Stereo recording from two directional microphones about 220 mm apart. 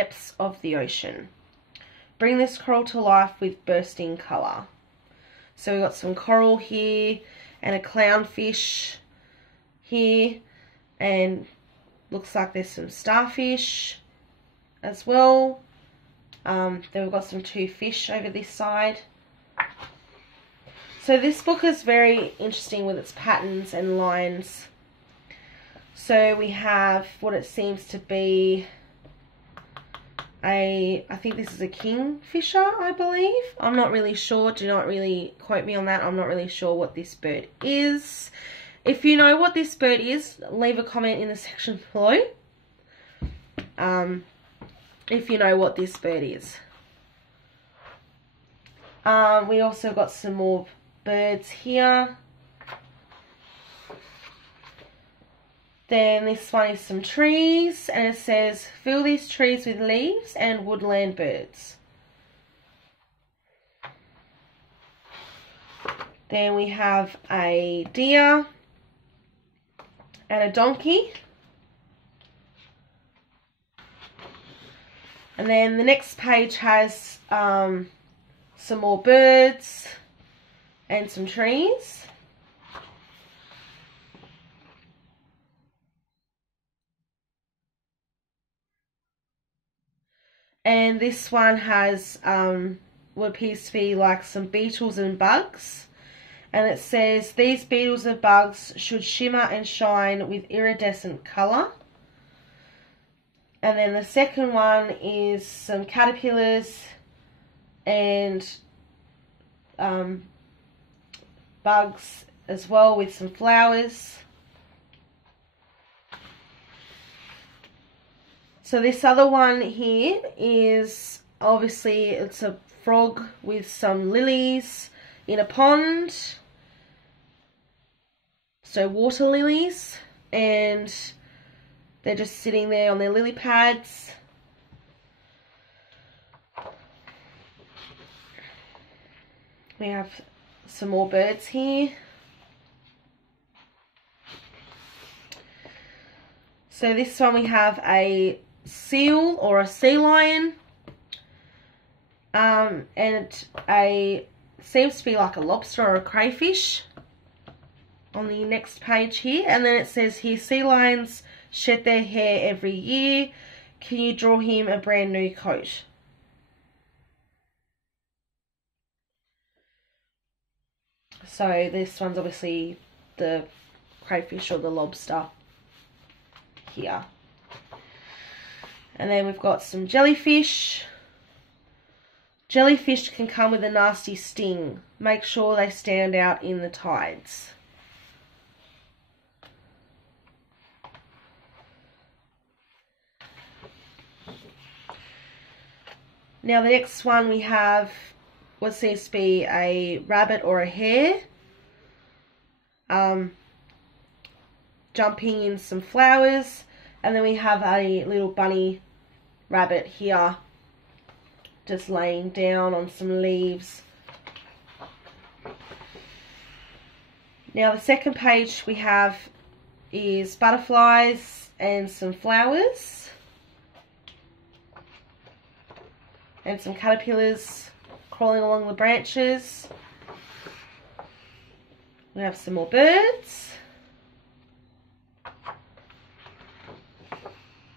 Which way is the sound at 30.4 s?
45° right (ahead or behind).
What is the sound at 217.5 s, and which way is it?
Speech, 45° right (ahead or behind).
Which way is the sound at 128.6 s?
45° right (ahead or behind).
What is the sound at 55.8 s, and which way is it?
Speech, 40° right (ahead or behind).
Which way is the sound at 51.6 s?
45° right (ahead or behind).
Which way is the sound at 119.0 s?
40° right (ahead or behind).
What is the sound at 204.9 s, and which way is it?
A woman's voice, 45° right (ahead or behind).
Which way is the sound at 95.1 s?
45° right (ahead or behind).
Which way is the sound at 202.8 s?
45° right (ahead or behind).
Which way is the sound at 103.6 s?
45° right (ahead or behind).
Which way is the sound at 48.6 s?
45° right (ahead or behind).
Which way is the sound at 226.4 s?
40° right (ahead or behind).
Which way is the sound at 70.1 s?
45° right (ahead or behind).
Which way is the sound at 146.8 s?
40° right (ahead or behind).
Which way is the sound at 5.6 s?
45° right (ahead or behind).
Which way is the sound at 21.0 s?
45° right (ahead or behind).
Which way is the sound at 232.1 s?
40° right (ahead or behind).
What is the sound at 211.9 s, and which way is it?
A woman's voice, 40° right (ahead or behind).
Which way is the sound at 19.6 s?
10° right (ahead or behind).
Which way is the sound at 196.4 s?
45° right (ahead or behind).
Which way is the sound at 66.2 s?
45° right (ahead or behind).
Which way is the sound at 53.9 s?
5° left (ahead or behind).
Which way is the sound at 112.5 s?
40° right (ahead or behind).